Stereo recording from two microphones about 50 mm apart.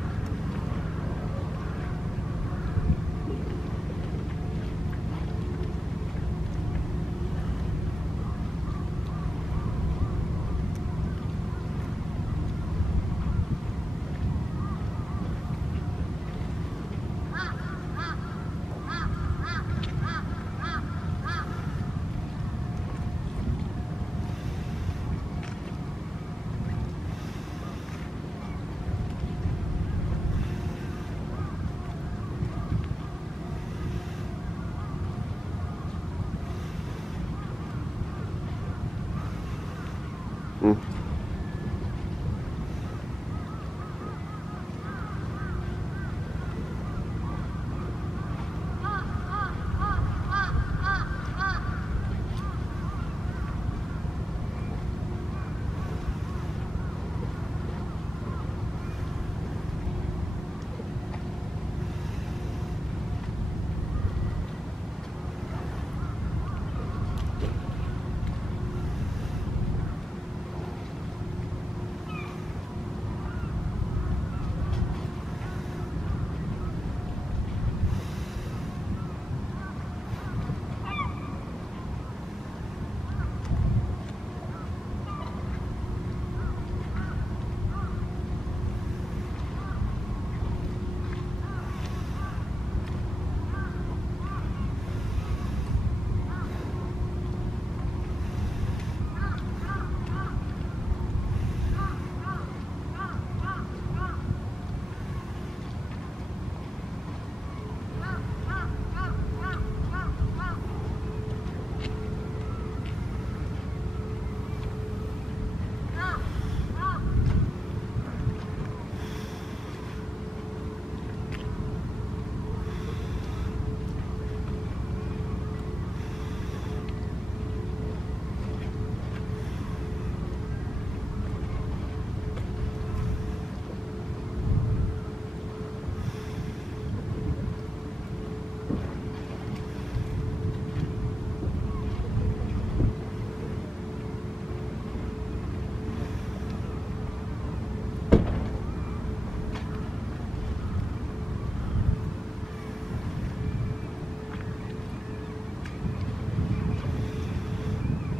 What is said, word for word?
Mm.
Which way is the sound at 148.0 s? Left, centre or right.
Centre.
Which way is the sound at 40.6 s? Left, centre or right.
Centre.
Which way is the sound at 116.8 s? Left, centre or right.
Centre.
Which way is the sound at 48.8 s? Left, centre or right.
Centre.